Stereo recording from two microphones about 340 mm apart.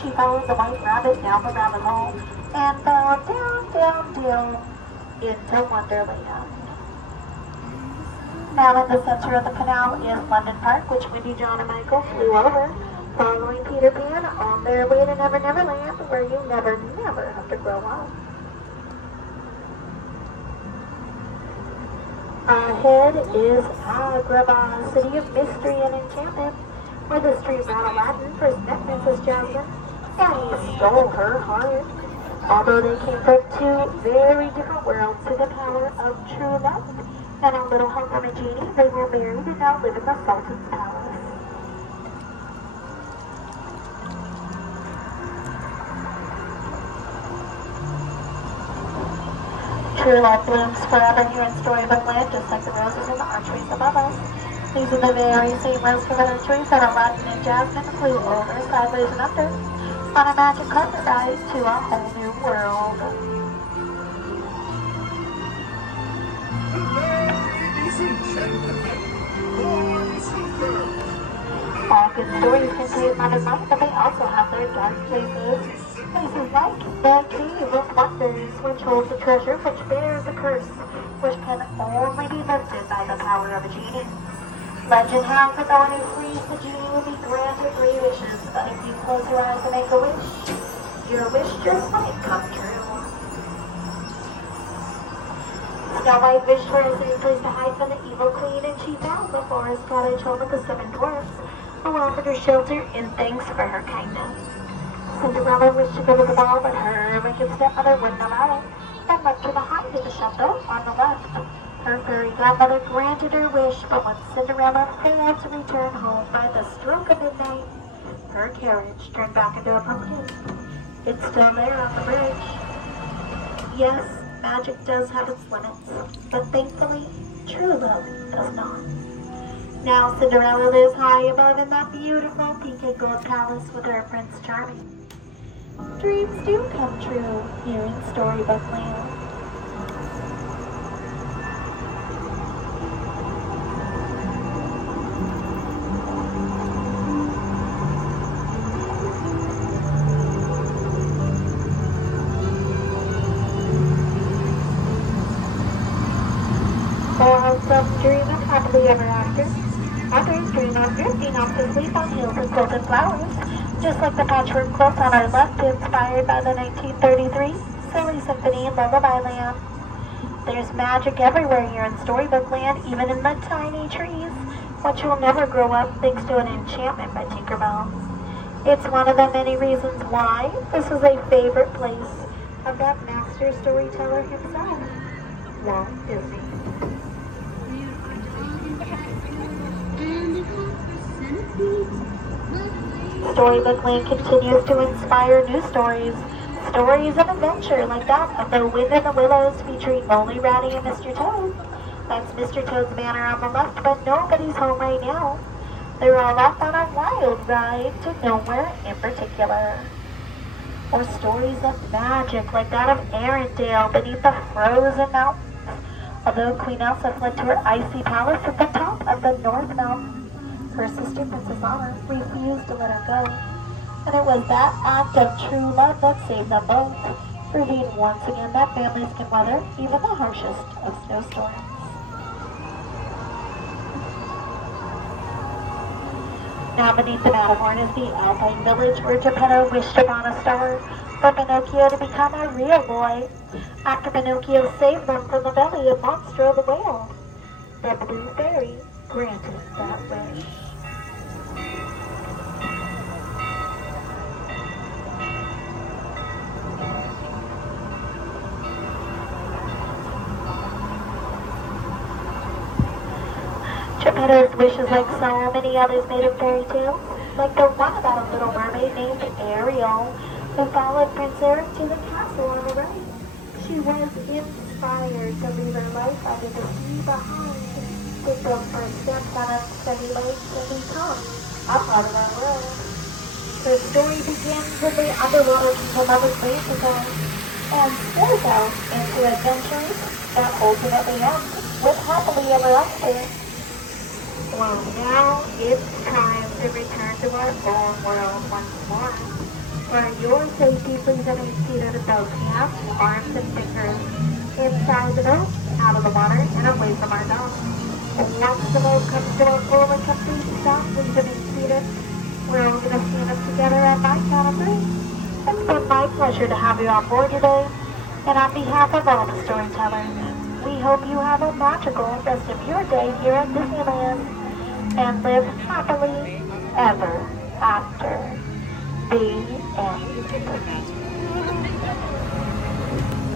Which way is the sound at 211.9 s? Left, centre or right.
Centre.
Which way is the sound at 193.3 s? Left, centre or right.
Centre.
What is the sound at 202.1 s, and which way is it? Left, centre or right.
A woman's voice, centre.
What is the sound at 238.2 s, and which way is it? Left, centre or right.
Speech, centre.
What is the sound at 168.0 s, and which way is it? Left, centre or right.
A woman's voice, centre.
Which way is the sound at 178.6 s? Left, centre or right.
Centre.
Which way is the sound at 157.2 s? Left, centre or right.
Left.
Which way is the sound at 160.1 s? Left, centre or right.
Left.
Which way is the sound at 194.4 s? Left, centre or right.
Centre.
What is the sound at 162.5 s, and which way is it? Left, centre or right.
Clip-clop, centre.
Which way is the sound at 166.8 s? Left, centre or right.
Centre.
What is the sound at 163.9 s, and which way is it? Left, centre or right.
A woman's voice, centre.